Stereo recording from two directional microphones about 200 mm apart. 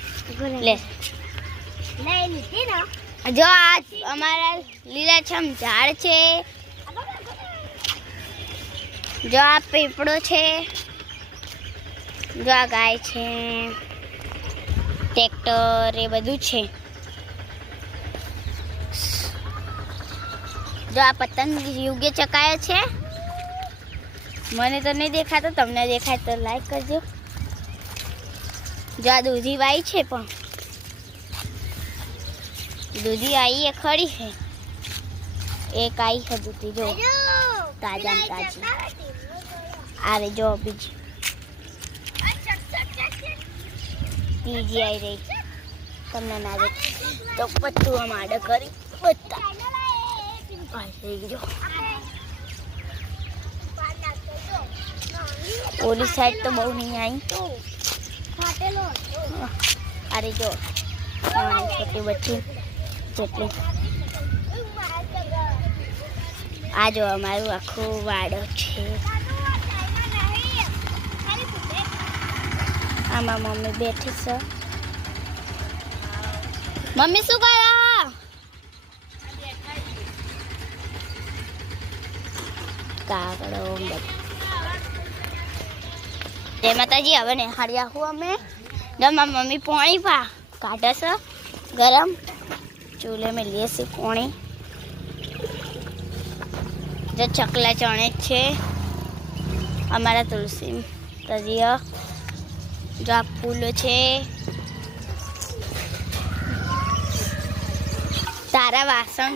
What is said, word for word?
લે લઈ લીધી ને જો આ અમારા લીલાછમ ઝાડ છે જો આ પીપળો છે જો આ ગાય છે ટ્રેક્ટર એ બધું છે જો આ પતંગ યુગે ચકાયો છે મને તો નહીં દેખાતો તમને દેખાય તો લાઈક કરજો જો આ દૂધી વાઈ છે પણ દૂધી आई है खड़ी है एक आई है दूधी जो ताजा ताजी अरे जो बीजी तीजी आई रही तमने ना देख तो पत्तू हम आडे करी बता आई जो ओली साइड तो बहु नहीं आई अरे जो छोटी बच्ची જેટલી આ જો અમારું આખું વાડો છે આમાં મમ્મી બેઠી છે મમ્મી શું કરો કાગડો જય માતાજી હવે નિહાળ્યા હું અમે જમા મમ્મી પાણી પા કાઢે છે ગરમ चूल्हे में लिए से कोणी जो चकला चणे छे हमारा तुलसी तजिया जो आ फूलो छे तारा वासन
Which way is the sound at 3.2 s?
10° left (ahead or behind).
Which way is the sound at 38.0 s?
50° right (ahead or behind).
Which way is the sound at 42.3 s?
40° right (ahead or behind).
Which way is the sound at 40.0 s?
5° left (ahead or behind).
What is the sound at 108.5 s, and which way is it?
A woman's voice, 15° right (ahead or behind).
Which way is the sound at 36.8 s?
50° right (ahead or behind).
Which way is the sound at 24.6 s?
Centre (ahead or behind).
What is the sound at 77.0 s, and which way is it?
A woman's voice, 20° right (ahead or behind).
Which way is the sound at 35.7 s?
5° left (ahead or behind).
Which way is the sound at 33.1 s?
5° left (ahead or behind).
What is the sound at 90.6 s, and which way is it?
A woman's voice, 15° left (ahead or behind).